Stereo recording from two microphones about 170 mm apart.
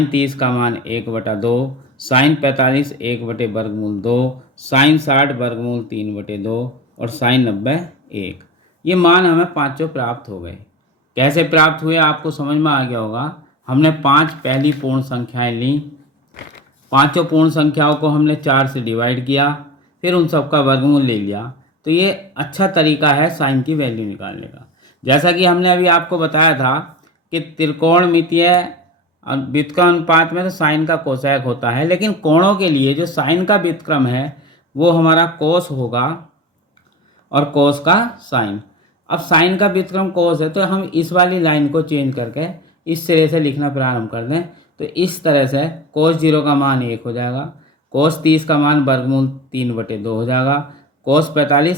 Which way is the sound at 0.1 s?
30° left (ahead or behind).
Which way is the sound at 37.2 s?
30° left (ahead or behind).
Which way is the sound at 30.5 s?
25° left (ahead or behind).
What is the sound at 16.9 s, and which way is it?
Speech, 25° left (ahead or behind).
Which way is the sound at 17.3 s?
25° left (ahead or behind).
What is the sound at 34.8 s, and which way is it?
Speech, 25° left (ahead or behind).